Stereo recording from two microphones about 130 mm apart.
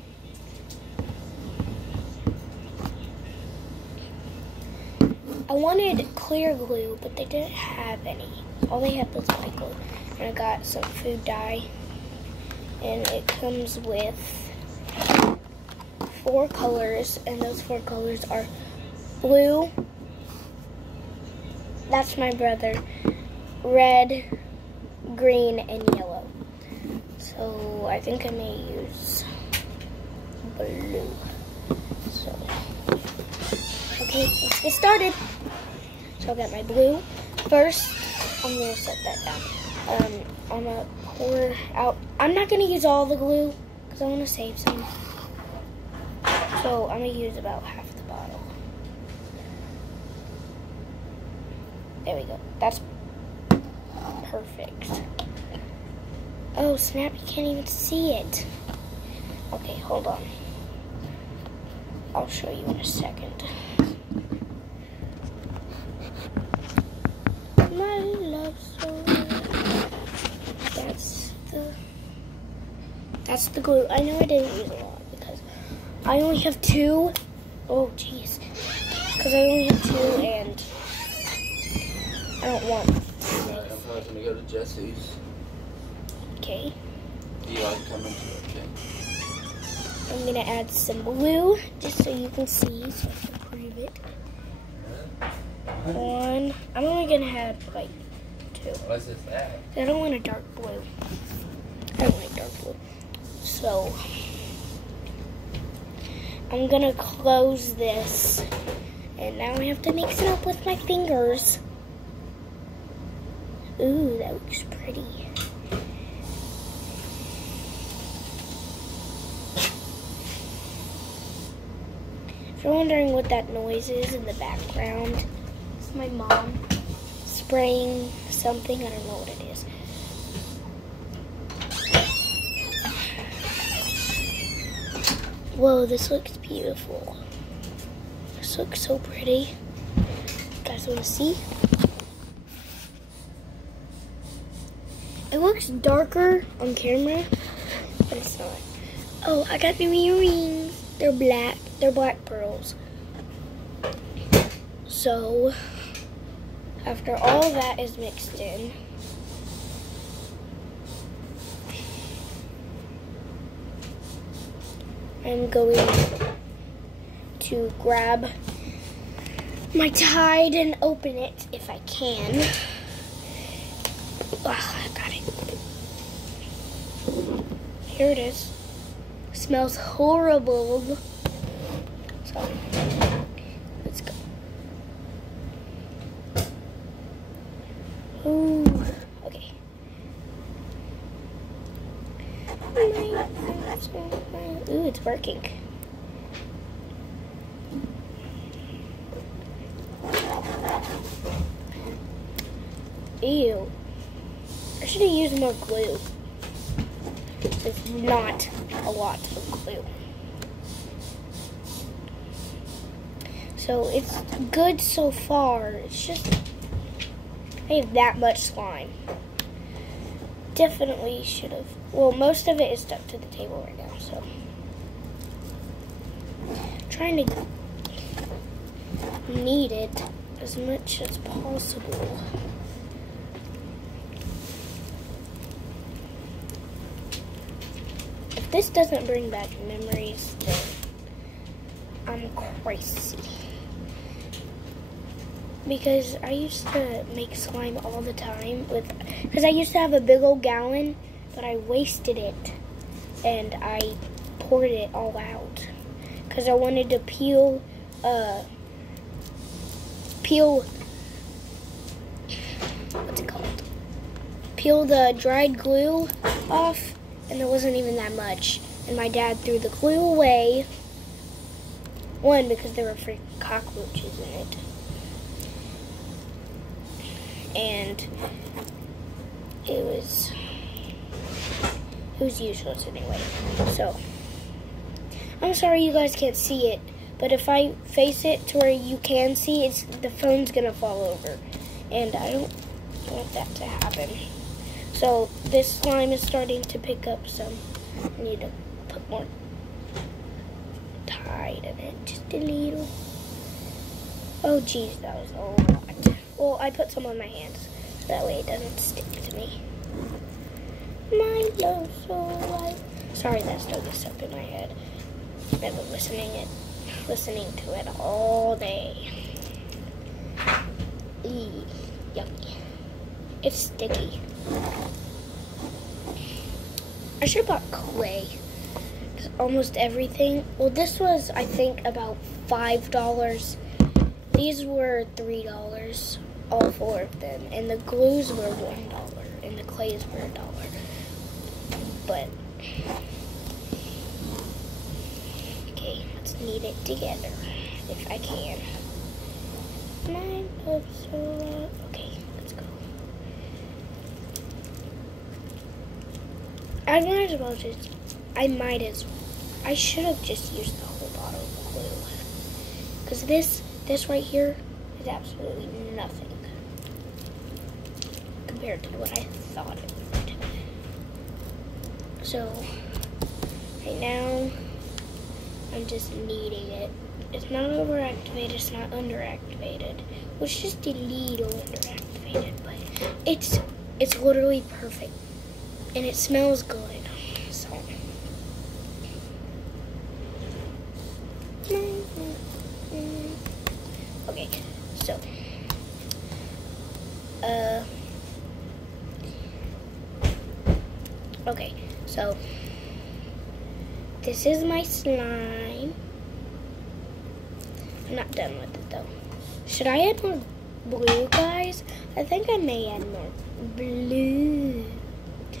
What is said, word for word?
I wanted clear glue, but they didn't have any. All they had was white glue. And I got some food dye. And it comes with four colors, and those four colors are blue, that's my brother, red, green, and yellow. So I think I may use blue. So, okay, let's get started. So I'll get my blue. First, I'm gonna set that down. Um, I'm gonna pour out, I'm not gonna use all the glue, because I wanna save some. So I'm gonna use about half the bottle. There we go. That's perfect. Oh snap, you can't even see it. Okay, hold on. I'll show you in a second. My love story. That's the That's the glue. I know I didn't use a lot because I only have two. Oh jeez. Because I only have two and I don't want. Alright, I'm probably gonna go to Jesse's. Okay. Do you like coming to it? Okay. I'm gonna add some blue just so you can see, so I can prove it. One. I'm only gonna have like two. What's this that? I don't want a dark blue. I don't like dark blue. So I'm gonna close this, and now I have to mix it up with my fingers. Ooh, that looks pretty. If you're wondering what that noise is in the background, it's my mom spraying something. I don't know what it is. Whoa, this looks beautiful. This looks so pretty. You guys want to see? It looks darker on camera, but it's not. Oh, I got new earrings. They're black. They're black pearls. So, after all that is mixed in, I'm going to grab my Tide and open it if I can. Oh, I got it. Here it is. Smells horrible. So, let's go. Ooh, okay. Ooh, it's working. Ew. I should have used more glue. It's not a lot of glue. So it's good so far. It's just I have that much slime. Definitely should have. Well, most of it is stuck to the table right now, so I'm trying to knead it as much as possible. If this doesn't bring back memories, then I'm crazy. Because I used to make slime all the time with, because I used to have a big old gallon, but I wasted it and I poured it all out because I wanted to peel, uh, peel, what's it called? Peel the dried glue off, and there wasn't even that much. And my dad threw the glue away. One, because there were freaking cockroaches in it. And it was it was useless anyway. So I'm sorry you guys can't see it, but if I face it to where you can see, it's the phone's gonna fall over, and I don't want that to happen. So this slime is starting to pick up some. I need to put more Tide in it, just a little. Oh geez, that was a lot. Well, I put some on my hands, so that way it doesn't stick to me. My love so light. Sorry, that still gets stuck in my head. I've been listening it, listening to it all day. Eee, yucky. It's sticky. I should have bought clay. Almost everything. Well, this was, I think, about five dollars. These were three dollars. All four of them, and the glues were one dollar, and the clays were a dollar. But okay, let's knead it together if I can. Mine up so loud. Okay, let's go. I might as well just. I might as. I should have just used the whole bottle of glue, because this this right here is absolutely nothing compared to what I thought it would. So right now I'm just kneading it. It's not overactivated, it's not underactivated. Well, it's just a little underactivated, but it's it's literally perfect. And it smells good. So okay, so uh Okay, so this is my slime. I'm not done with it though. Should I add more blue, guys? I think I may add more blue.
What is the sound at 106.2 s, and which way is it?
A woman's voice, 10° left (ahead or behind).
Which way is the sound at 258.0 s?
10° left (ahead or behind).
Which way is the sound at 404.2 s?
5° left (ahead or behind).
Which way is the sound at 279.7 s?
10° left (ahead or behind).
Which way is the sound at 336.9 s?
5° left (ahead or behind).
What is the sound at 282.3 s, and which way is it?
A woman's voice, 10° left (ahead or behind).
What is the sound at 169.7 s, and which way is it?
A woman's voice, 15° left (ahead or behind).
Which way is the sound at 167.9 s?
15° left (ahead or behind).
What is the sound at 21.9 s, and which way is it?
Speech, 15° left (ahead or behind).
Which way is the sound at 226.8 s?
10° left (ahead or behind).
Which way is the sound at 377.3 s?
Centre (ahead or behind).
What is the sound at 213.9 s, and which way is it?
A child's voice, 5° left (ahead or behind).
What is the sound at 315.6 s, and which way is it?
Speech, 5° left (ahead or behind).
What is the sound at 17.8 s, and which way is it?
Speech, 15° left (ahead or behind).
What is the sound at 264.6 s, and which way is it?
Speech, 10° left (ahead or behind).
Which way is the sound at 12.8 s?
10° left (ahead or behind).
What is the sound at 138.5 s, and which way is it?
Speech, centre (ahead or behind).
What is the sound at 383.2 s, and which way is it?
Speech, centre (ahead or behind).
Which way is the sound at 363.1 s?
Centre (ahead or behind).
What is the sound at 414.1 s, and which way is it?
A child's voice, 5° left (ahead or behind).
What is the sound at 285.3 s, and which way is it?
A woman's voice, 10° left (ahead or behind).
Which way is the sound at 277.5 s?
10° left (ahead or behind).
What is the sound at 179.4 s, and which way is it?
Speech, 5° left (ahead or behind).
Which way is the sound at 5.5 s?
15° left (ahead or behind).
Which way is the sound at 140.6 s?
20° left (ahead or behind).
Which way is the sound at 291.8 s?
10° left (ahead or behind).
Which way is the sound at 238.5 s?
10° left (ahead or behind).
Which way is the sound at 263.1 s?
5° left (ahead or behind).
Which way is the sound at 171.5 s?
Centre (ahead or behind).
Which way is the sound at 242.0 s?
10° left (ahead or behind).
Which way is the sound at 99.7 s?
5° left (ahead or behind).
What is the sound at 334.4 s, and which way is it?
A woman's voice, 5° left (ahead or behind).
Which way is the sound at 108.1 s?
15° right (ahead or behind).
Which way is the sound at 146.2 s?
20° left (ahead or behind).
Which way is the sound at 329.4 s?
5° left (ahead or behind).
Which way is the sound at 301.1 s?
5° left (ahead or behind).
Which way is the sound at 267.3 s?
5° left (ahead or behind).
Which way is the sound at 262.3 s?
5° left (ahead or behind).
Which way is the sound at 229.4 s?
10° left (ahead or behind).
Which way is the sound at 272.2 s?
15° left (ahead or behind).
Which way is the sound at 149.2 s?
10° left (ahead or behind).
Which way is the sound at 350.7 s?
10° left (ahead or behind).